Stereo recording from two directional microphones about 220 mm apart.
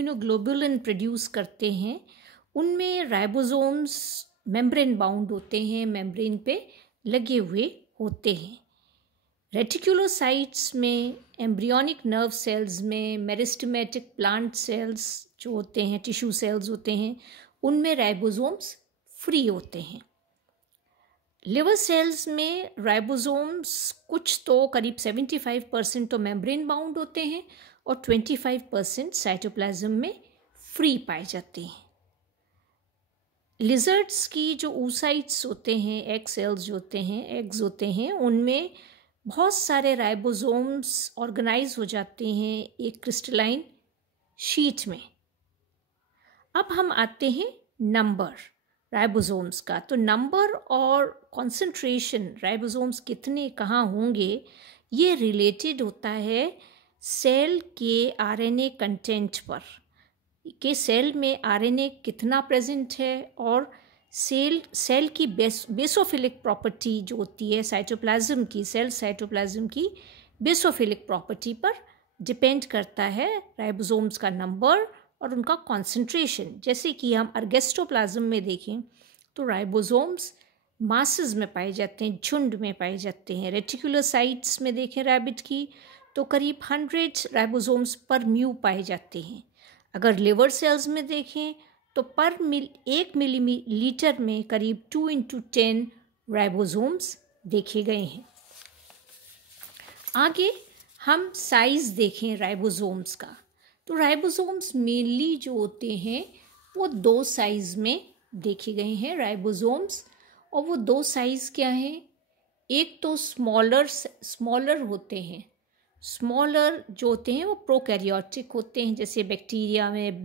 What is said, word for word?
Immunoglobulin produce करते हैं उनमें राइबोसोम्स मेम्ब्रेन बाउंड होते हैं, मेम्ब्रेन पे लगे हुए होते हैं। रेटिकुलोसाइट्स में, एम्ब्रियोनिक नर्व सेल्स में, मेरिस्टेमेटिक प्लांट सेल्स जो होते हैं, टिश्यू सेल्स होते हैं, उनमें राइबोसोम्स फ्री होते हैं। लिवर सेल्स में राइबोसोम्स कुछ तो करीब पचहत्तर परसेंट तो मेम्ब्रेन बाउंड होते हैं और पच्चीस परसेंट साइटोप्लाज्म में फ्री पाए जाते हैं। लिजर्ड्स की जो oocytes होते हैं, एग सेल्स जो होते हैं, एग्स होते हैं, उनमें बहुत सारे राइबोसोम्स ऑर्गेनाइज हो जाते हैं एक क्रिस्टलाइन शीट में। अब हम आते हैं नंबर राइबोसोम्स का। तो नंबर और कॉन्सेंट्रेशन राइबोसोम्स कितने कहाँ होंगे ये रिलेटेड होता है सेल के आरएनए कंटेंट पर, कि सेल में आरएनए कितना प्रेजेंट है और सेल सेल की बेस बेसोफिलिक प्रॉपर्टी जो होती है साइटोप्लाज्म की, सेल साइटोप्लाज्म की बेसोफिलिक प्रॉपर्टी पर डिपेंड करता है राइबोसोम्स का नंबर और उनका कॉन्सेंट्रेशन। जैसे कि हम अर्गेस्टोप्लाज्म में देखें तो राइबोसोम्स मासेस में पाए जाते हैं, झुंड में पाए जाते हैं। रेटिकुलोसाइट्स में देखें रैबिट की तो करीब हंड्रेड राइबोसोम्स पर म्यू पाए जाते हैं। अगर लिवर सेल्स में देखें तो पर मिल एक मिलीलीटर में करीब टू इंटू टेन राइबोसोम्स देखे गए हैं। आगे हम साइज देखें राइबोसोम्स का। तो राइबोसोम्स मेनली जो होते हैं वो दो साइज़ में देखे गए हैं राइबोसोम्स, और वो दो साइज़ क्या हैं? एक तो स्मॉलर स्मॉलर होते हैं, स्मॉलर जो होते हैं वो प्रोकैरियोटिक होते हैं, जैसे बैक्टीरिया में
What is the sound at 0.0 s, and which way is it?
Speech, 45° right (ahead or behind).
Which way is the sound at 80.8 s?
45° right (ahead or behind).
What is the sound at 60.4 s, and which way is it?
A woman's voice, 50° right (ahead or behind).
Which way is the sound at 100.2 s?
45° right (ahead or behind).